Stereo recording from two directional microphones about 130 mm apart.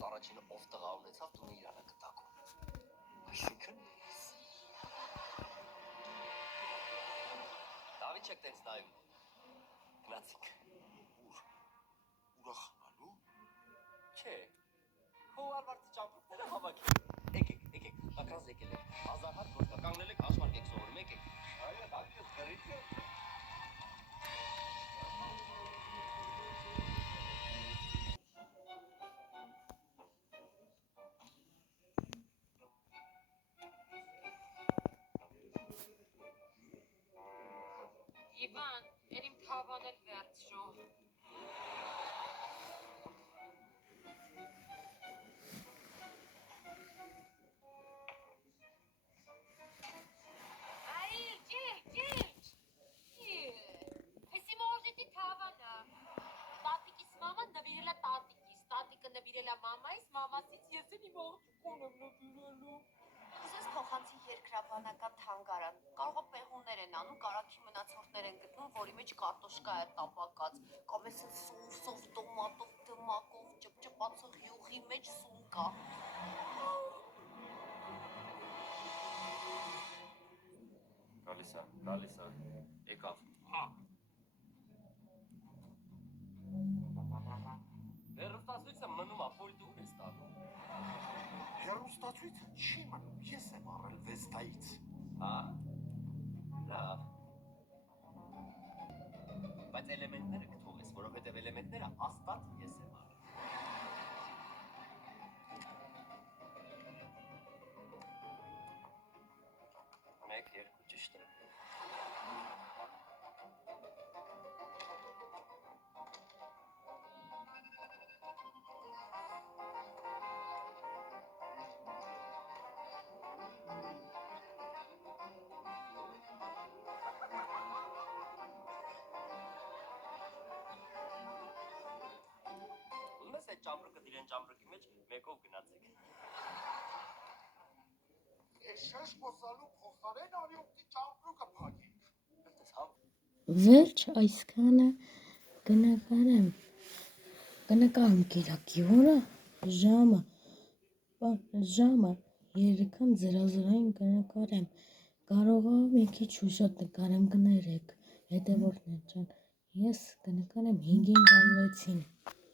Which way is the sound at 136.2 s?
25° left (ahead or behind).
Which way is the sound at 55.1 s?
30° left (ahead or behind).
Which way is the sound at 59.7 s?
25° left (ahead or behind).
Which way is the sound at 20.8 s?
65° left (ahead or behind).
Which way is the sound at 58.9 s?
20° right (ahead or behind).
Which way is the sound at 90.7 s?
50° left (ahead or behind).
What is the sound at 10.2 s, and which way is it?
Speech, 25° right (ahead or behind).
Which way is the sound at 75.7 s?
35° left (ahead or behind).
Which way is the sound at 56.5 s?
30° left (ahead or behind).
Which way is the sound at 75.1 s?
25° left (ahead or behind).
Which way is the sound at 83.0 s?
25° left (ahead or behind).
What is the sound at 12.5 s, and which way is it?
Music, 25° right (ahead or behind).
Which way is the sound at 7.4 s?
20° left (ahead or behind).